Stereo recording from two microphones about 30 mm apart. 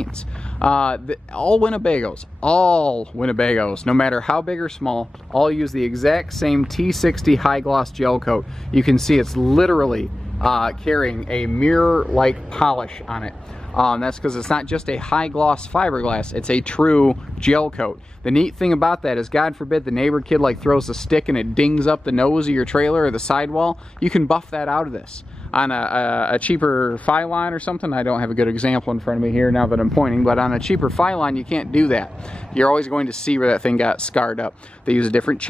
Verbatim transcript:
Uh, the, all Winnebagos, all Winnebagos, no matter how big or small, all use the exact same T sixty high gloss gel coat. You can see it's literally uh, carrying a mirror-like polish on it. Um, that's because it's not just a high gloss fiberglass, it's a true gel coat. The neat thing about that is, God forbid the neighbor kid like throws a stick and it dings up the nose of your trailer or the sidewall, you can buff that out of this. On a, a, a cheaper Phylon or something, I don't have a good example in front of me here now that I'm pointing, but on a cheaper Phylon you can't do that. You're always going to see where that thing got scarred up. They use a different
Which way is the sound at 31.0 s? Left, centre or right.
Left.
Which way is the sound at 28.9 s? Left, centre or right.
Centre.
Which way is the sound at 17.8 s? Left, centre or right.
Left.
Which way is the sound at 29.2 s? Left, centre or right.
Centre.